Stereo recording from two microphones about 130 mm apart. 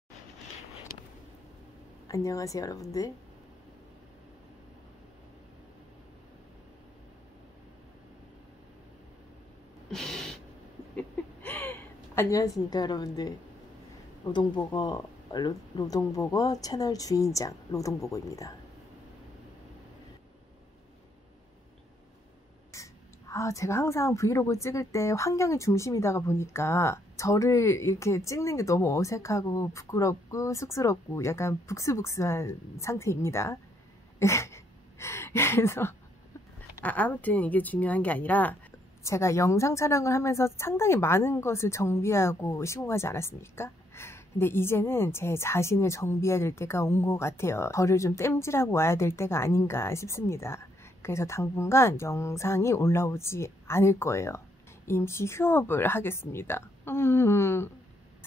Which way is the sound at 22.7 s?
25° left (ahead or behind).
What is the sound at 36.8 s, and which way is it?
A woman's voice, 10° left (ahead or behind).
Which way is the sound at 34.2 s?
20° left (ahead or behind).